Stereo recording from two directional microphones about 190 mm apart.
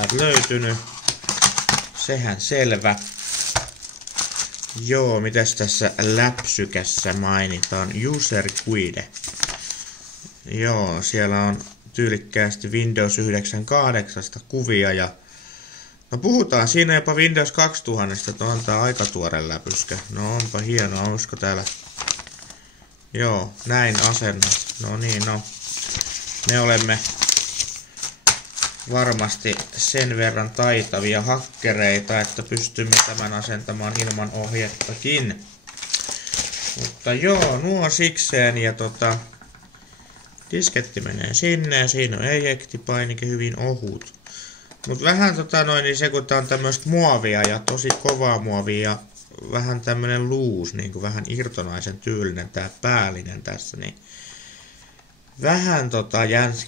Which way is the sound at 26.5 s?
55° left (ahead or behind).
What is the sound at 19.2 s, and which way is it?
Speech, 50° left (ahead or behind).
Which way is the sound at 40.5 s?
55° left (ahead or behind).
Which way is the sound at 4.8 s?
55° left (ahead or behind).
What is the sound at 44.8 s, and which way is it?
A man's voice, 60° left (ahead or behind).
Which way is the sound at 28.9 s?
55° left (ahead or behind).